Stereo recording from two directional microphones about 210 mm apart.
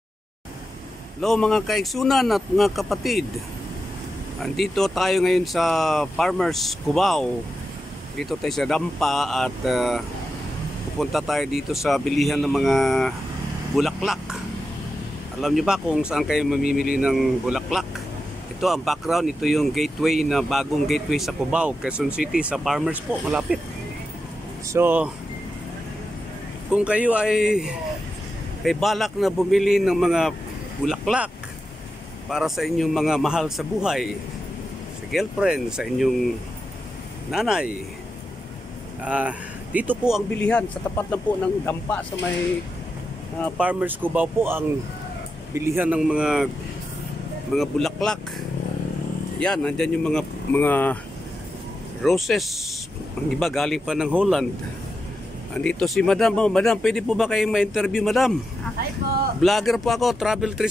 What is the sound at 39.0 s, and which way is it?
Speech, 5° right (ahead or behind).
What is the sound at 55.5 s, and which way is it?
Speech, centre (ahead or behind).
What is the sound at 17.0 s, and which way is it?
Speech, 5° right (ahead or behind).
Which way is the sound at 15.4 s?
Centre (ahead or behind).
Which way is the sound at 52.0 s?
Centre (ahead or behind).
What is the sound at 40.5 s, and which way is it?
Speech, 5° left (ahead or behind).